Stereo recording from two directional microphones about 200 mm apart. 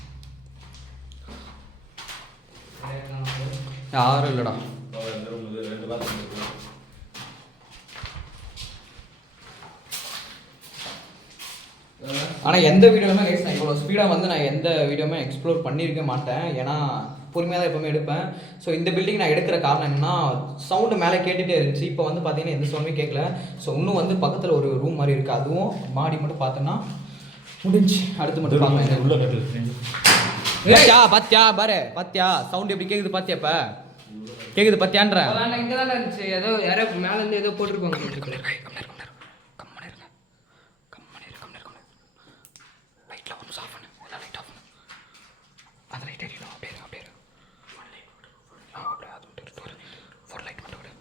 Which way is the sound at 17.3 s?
Centre (ahead or behind).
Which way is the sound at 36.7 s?
50° left (ahead or behind).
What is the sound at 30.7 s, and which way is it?
Speech, 35° right (ahead or behind).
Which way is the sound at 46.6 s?
5° right (ahead or behind).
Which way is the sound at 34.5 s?
10° right (ahead or behind).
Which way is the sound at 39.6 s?
5° right (ahead or behind).